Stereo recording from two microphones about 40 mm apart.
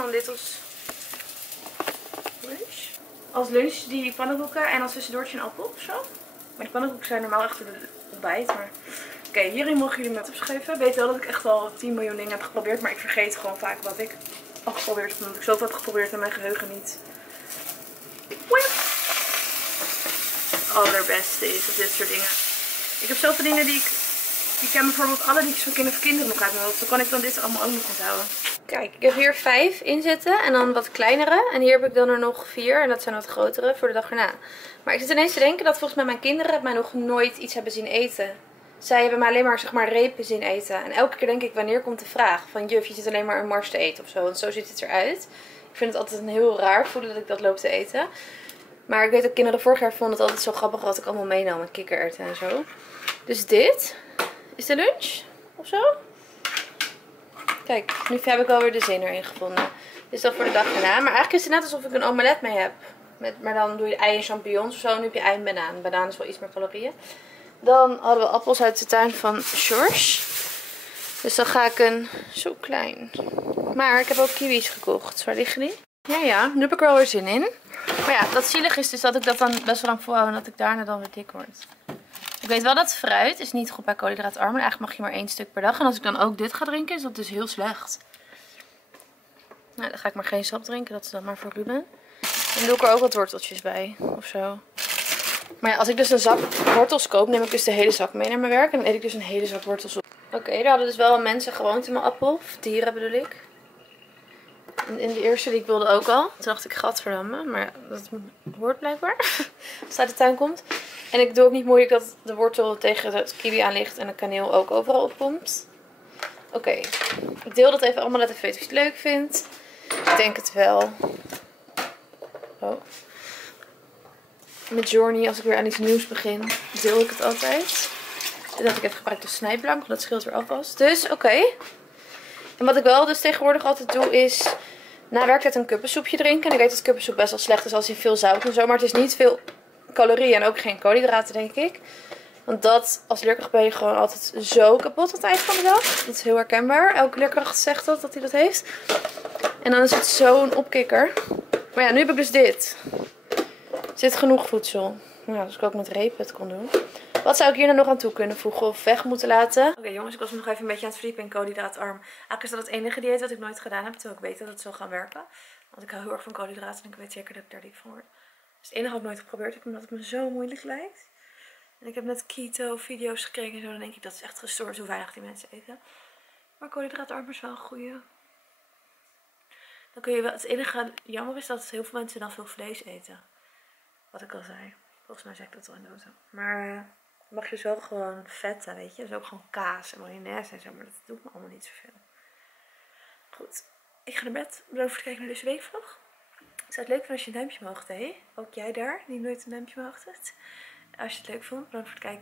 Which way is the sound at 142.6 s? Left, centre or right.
Centre.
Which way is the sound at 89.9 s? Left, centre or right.
Centre.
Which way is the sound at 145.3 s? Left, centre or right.
Centre.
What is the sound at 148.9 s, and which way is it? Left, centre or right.
Speech, centre.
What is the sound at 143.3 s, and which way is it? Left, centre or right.
Speech, centre.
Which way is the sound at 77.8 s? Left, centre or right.
Centre.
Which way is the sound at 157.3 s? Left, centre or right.
Centre.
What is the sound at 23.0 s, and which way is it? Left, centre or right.
A woman's voice, centre.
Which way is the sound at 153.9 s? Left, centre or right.
Centre.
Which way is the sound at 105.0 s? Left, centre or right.
Centre.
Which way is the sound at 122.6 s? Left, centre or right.
Left.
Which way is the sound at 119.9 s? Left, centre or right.
Centre.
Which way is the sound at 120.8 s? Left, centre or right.
Centre.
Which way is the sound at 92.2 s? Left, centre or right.
Centre.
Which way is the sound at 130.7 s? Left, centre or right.
Centre.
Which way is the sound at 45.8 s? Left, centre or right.
Centre.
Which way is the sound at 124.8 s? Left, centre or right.
Centre.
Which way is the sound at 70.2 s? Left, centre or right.
Centre.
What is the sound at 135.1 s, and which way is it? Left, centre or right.
Speech, centre.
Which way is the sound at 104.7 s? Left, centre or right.
Centre.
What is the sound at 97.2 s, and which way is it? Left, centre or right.
Speech, centre.